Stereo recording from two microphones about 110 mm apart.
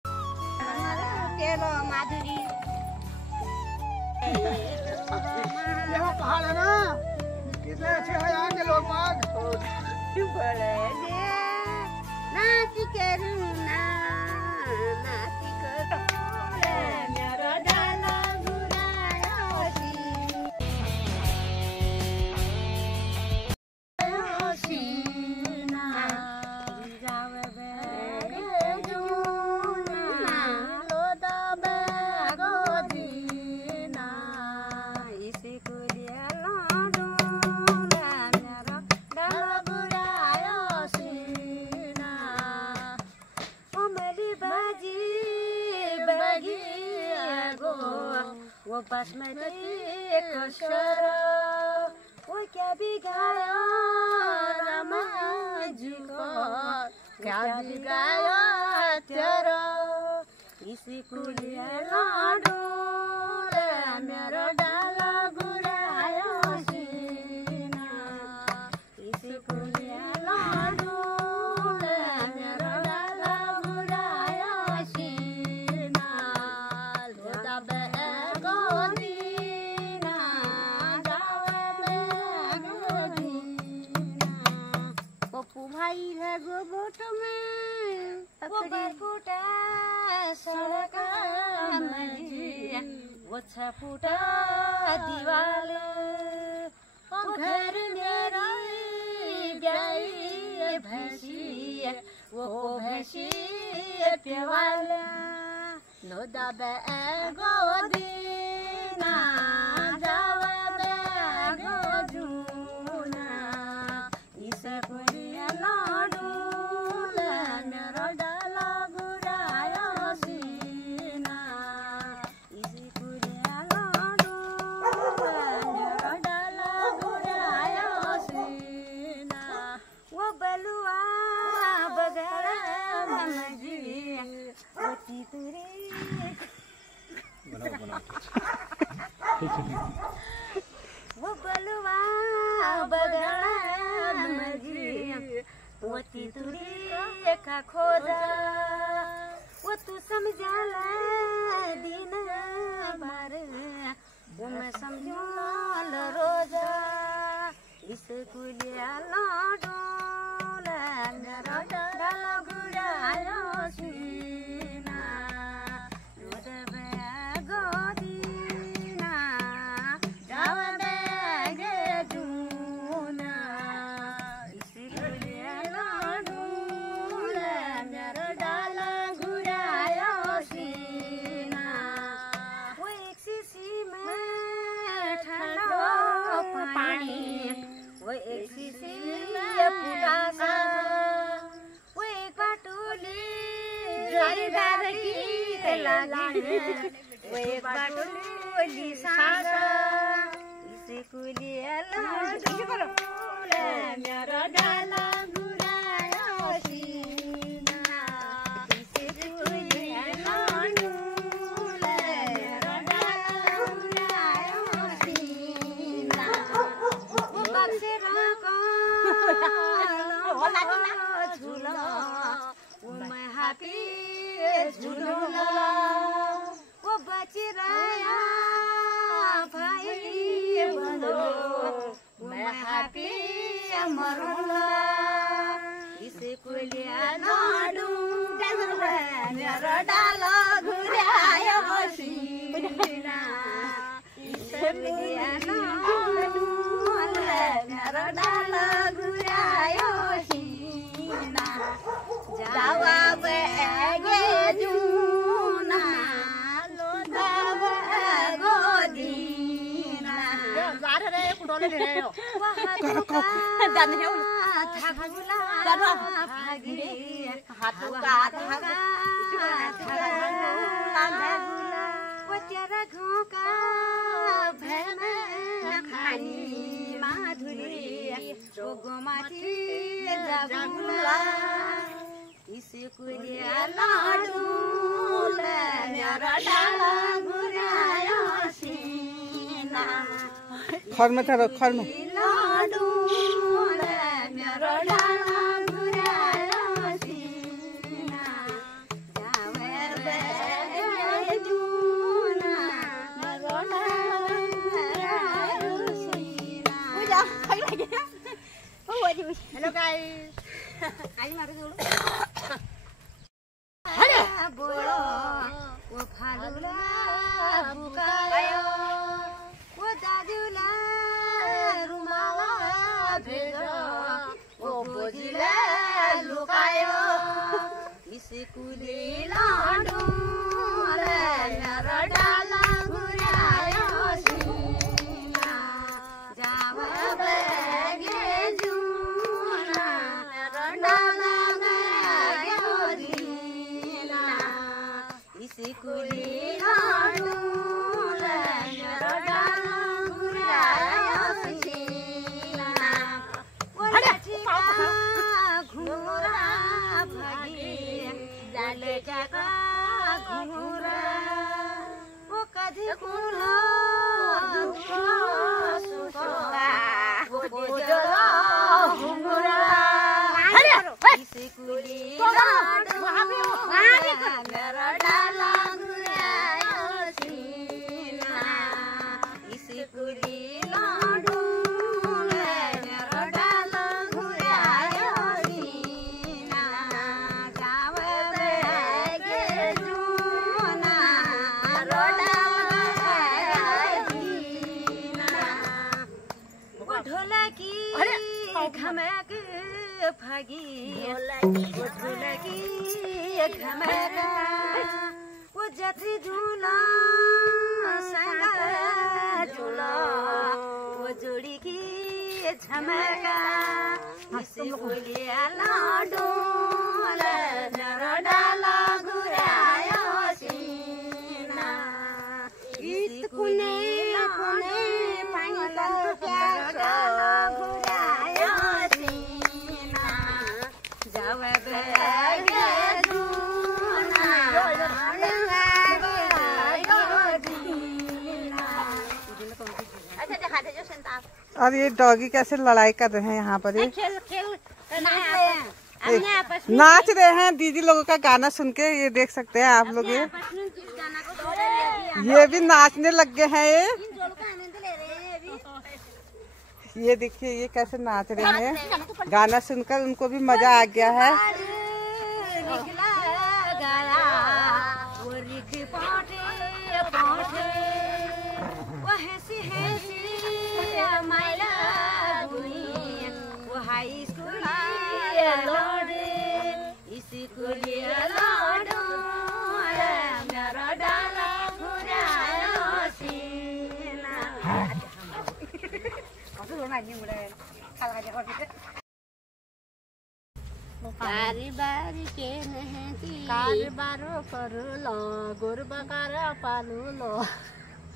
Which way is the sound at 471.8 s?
30° left (ahead or behind).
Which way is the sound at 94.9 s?
30° left (ahead or behind).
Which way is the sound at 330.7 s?
30° left (ahead or behind).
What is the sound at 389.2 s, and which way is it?
Music, 25° left (ahead or behind).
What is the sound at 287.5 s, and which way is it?
Child singing, 25° left (ahead or behind).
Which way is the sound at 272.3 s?
25° left (ahead or behind).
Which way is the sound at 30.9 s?
15° left (ahead or behind).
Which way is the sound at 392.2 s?
10° right (ahead or behind).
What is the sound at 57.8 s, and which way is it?
Child singing, 10° left (ahead or behind).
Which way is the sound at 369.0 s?
15° left (ahead or behind).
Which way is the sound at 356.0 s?
30° left (ahead or behind).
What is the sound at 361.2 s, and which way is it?
Singing, 25° left (ahead or behind).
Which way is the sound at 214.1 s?
35° left (ahead or behind).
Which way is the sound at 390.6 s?
30° left (ahead or behind).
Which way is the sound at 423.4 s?
15° left (ahead or behind).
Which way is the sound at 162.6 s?
15° left (ahead or behind).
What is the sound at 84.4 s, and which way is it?
Music, 10° left (ahead or behind).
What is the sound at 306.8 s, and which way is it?
Carnatic music, 35° left (ahead or behind).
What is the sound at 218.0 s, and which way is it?
Female singing, 35° left (ahead or behind).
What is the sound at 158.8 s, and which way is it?
Female singing, 20° left (ahead or behind).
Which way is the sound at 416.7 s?
25° left (ahead or behind).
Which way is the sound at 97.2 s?
25° left (ahead or behind).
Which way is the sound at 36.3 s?
30° left (ahead or behind).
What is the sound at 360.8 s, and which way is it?
Chant, 20° left (ahead or behind).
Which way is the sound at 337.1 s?
25° left (ahead or behind).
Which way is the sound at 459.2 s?
25° left (ahead or behind).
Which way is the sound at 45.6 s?
20° left (ahead or behind).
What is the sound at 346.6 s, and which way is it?
Carnatic music, 30° left (ahead or behind).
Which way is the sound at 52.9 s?
20° left (ahead or behind).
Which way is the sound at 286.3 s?
25° left (ahead or behind).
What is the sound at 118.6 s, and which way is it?
Music, 20° left (ahead or behind).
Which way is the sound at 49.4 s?
20° left (ahead or behind).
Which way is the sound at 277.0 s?
25° left (ahead or behind).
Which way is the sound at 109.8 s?
20° left (ahead or behind).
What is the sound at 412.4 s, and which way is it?
Speech, 20° left (ahead or behind).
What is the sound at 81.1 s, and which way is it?
Music, 30° left (ahead or behind).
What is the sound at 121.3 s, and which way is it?
Music, 20° left (ahead or behind).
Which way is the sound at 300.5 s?
35° left (ahead or behind).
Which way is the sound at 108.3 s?
20° left (ahead or behind).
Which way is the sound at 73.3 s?
20° left (ahead or behind).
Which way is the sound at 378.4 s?
15° left (ahead or behind).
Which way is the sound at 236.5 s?
25° left (ahead or behind).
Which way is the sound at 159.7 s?
20° left (ahead or behind).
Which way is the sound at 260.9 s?
25° left (ahead or behind).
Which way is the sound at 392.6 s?
10° right (ahead or behind).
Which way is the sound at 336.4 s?
35° left (ahead or behind).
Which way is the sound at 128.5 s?
15° left (ahead or behind).